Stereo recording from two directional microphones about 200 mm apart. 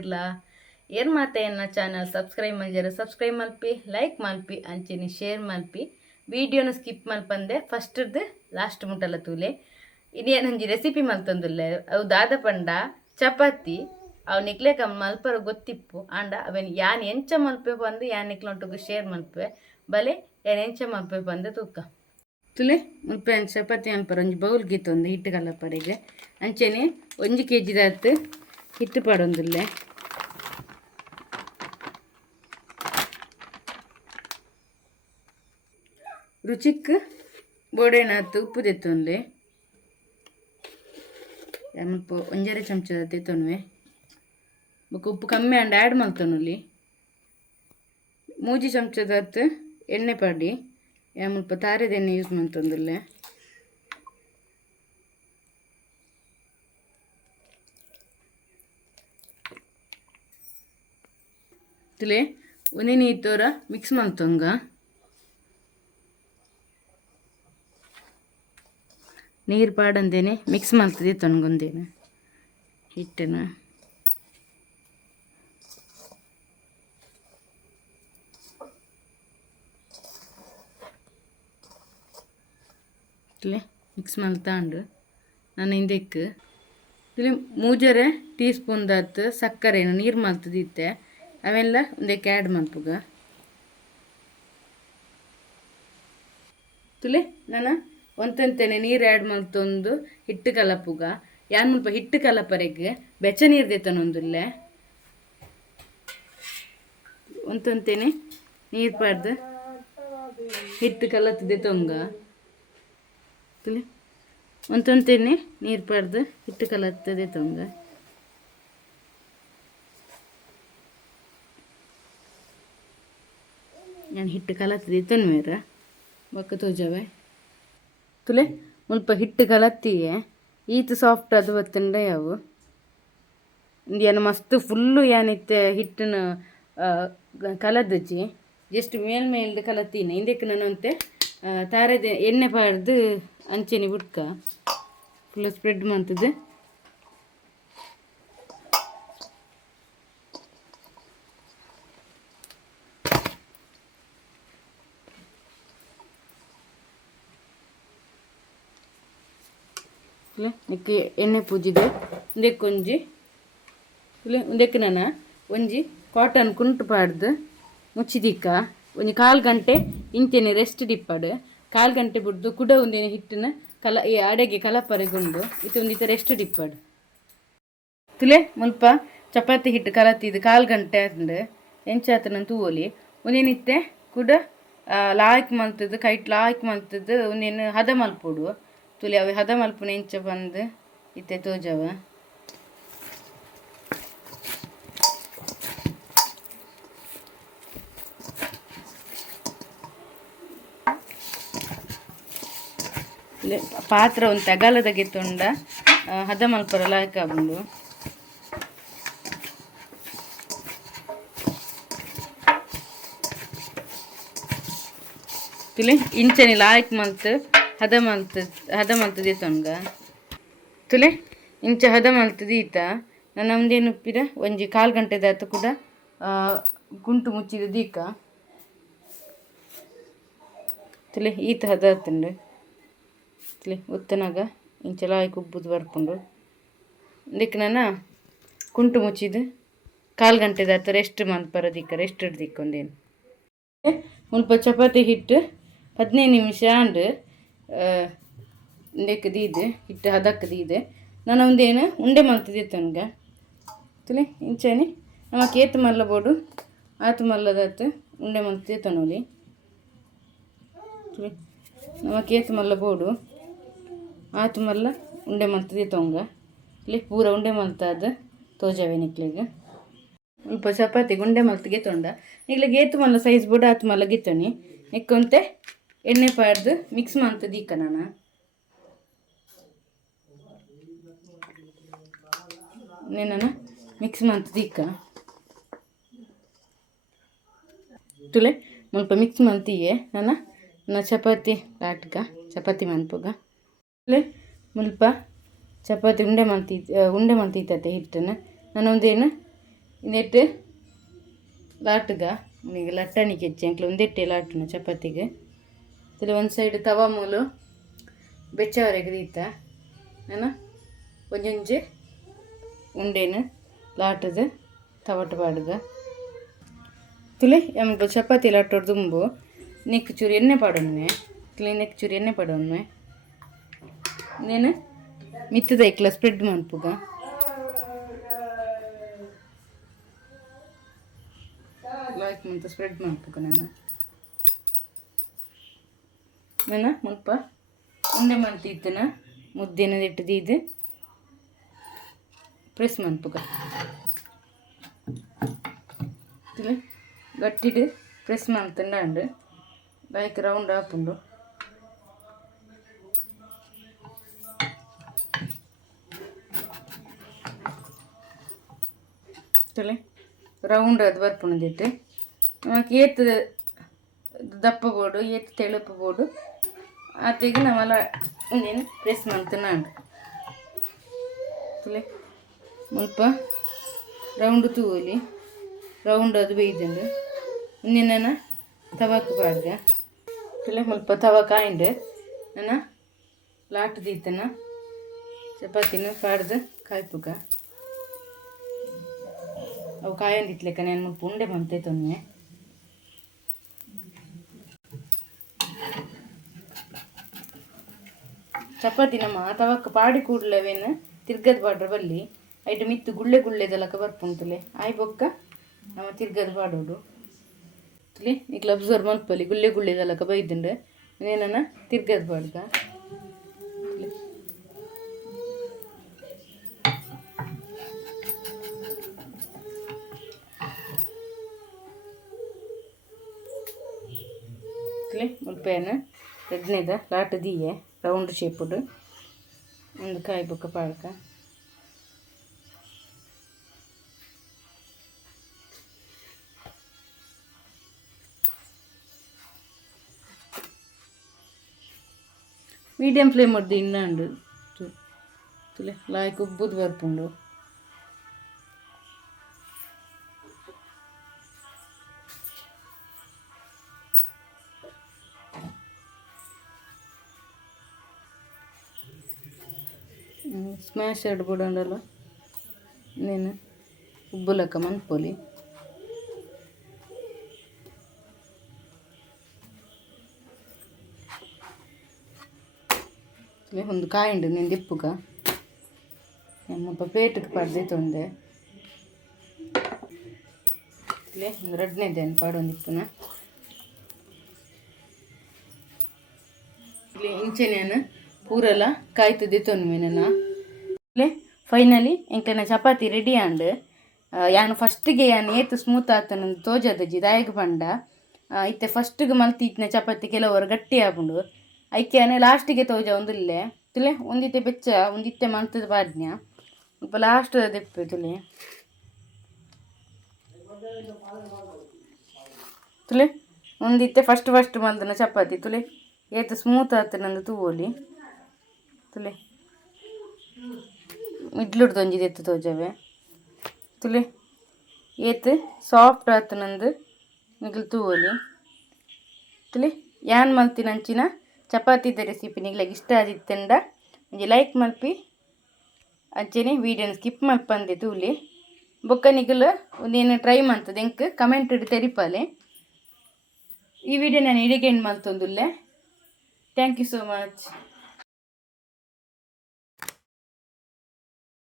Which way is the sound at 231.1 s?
5° right (ahead or behind).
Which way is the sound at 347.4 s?
55° right (ahead or behind).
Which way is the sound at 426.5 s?
10° right (ahead or behind).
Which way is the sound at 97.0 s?
45° left (ahead or behind).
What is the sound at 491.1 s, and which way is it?
Speech, 10° left (ahead or behind).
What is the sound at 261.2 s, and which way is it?
A woman's voice, 40° right (ahead or behind).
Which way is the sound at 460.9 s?
25° left (ahead or behind).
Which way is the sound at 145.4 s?
35° left (ahead or behind).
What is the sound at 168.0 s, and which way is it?
A woman's voice, 15° left (ahead or behind).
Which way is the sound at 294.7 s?
15° right (ahead or behind).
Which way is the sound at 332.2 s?
55° right (ahead or behind).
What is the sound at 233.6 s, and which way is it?
Speech, 5° right (ahead or behind).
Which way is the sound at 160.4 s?
20° left (ahead or behind).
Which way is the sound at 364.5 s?
55° right (ahead or behind).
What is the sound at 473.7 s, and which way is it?
Speech, 25° left (ahead or behind).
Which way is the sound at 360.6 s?
50° right (ahead or behind).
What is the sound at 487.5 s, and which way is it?
A woman's voice, 45° right (ahead or behind).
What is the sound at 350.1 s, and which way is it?
Speech, 55° right (ahead or behind).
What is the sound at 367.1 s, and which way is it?
Speech, 55° right (ahead or behind).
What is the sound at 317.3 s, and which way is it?
Speech, 30° right (ahead or behind).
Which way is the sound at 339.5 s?
50° right (ahead or behind).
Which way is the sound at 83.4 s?
60° left (ahead or behind).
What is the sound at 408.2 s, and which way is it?
Speech, 25° right (ahead or behind).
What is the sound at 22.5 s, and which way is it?
A woman's voice, 45° left (ahead or behind).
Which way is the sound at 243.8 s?
20° right (ahead or behind).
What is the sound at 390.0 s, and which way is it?
Speech, 35° right (ahead or behind).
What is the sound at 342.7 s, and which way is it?
Speech, 50° right (ahead or behind).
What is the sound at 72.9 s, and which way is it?
Speech, 60° left (ahead or behind).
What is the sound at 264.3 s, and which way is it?
Speech, 35° right (ahead or behind).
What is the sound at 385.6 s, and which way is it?
Speech, 45° right (ahead or behind).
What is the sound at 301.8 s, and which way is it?
Speech, 25° right (ahead or behind).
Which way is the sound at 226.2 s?
10° left (ahead or behind).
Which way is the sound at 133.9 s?
15° left (ahead or behind).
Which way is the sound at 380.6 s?
20° right (ahead or behind).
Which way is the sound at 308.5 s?
15° right (ahead or behind).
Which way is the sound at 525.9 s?
5° left (ahead or behind).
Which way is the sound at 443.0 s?
15° right (ahead or behind).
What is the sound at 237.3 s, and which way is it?
Speech, centre (ahead or behind).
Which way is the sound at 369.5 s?
50° right (ahead or behind).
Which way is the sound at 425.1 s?
Centre (ahead or behind).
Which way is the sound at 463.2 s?
20° left (ahead or behind).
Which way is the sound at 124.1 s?
45° left (ahead or behind).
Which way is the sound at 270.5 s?
10° right (ahead or behind).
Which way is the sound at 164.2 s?
25° left (ahead or behind).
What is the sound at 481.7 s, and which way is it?
Speech, 35° right (ahead or behind).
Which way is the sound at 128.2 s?
20° left (ahead or behind).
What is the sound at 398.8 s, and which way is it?
Speech, 30° right (ahead or behind).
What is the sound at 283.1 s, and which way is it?
Speech, 50° right (ahead or behind).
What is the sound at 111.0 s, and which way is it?
A woman's voice, 55° left (ahead or behind).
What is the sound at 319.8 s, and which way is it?
Speech, 50° right (ahead or behind).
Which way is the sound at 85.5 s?
55° left (ahead or behind).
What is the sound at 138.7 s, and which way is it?
A woman's voice, 35° left (ahead or behind).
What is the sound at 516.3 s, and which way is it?
Speech, 15° left (ahead or behind).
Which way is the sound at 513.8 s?
25° left (ahead or behind).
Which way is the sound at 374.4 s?
45° right (ahead or behind).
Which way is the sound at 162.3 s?
30° left (ahead or behind).